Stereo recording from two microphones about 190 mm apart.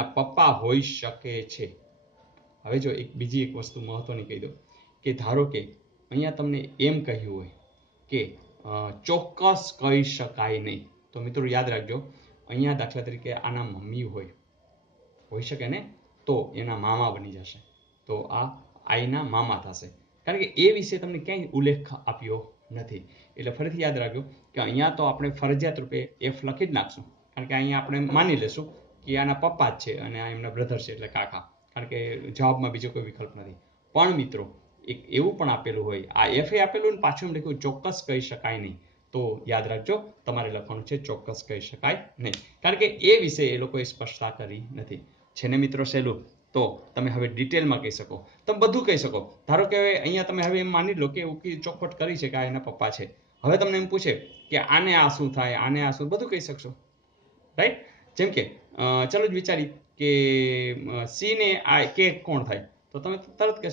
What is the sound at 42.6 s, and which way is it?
Speech, 60° right (ahead or behind).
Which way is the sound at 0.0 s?
65° right (ahead or behind).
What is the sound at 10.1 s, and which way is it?
A man's voice, 55° right (ahead or behind).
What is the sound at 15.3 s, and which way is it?
A man's voice, 70° right (ahead or behind).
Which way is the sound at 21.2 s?
65° right (ahead or behind).